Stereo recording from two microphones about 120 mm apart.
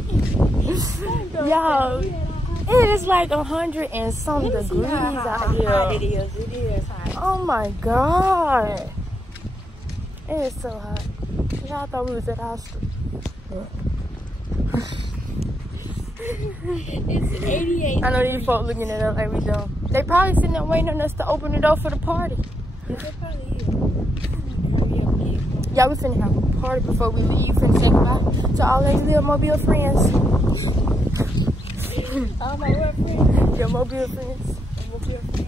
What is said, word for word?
Yo, it is like a hundred and some degrees out here. It is, it is hot. Oh my God. It is so hot. Yeah, I thought we was at our street. It's eighty-eight. I know these folks looking at us like we don't. They probably sitting there waiting on us to open the door for the party. Yeah, they probably is. Yeah, we finna have a party before we leave. You finna say goodbye to all these little Mobile friends. All my what friends? Your Mobile friends. Mobile friends.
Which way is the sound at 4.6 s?
Centre (ahead or behind).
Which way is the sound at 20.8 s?
20° right (ahead or behind).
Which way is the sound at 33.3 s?
20° right (ahead or behind).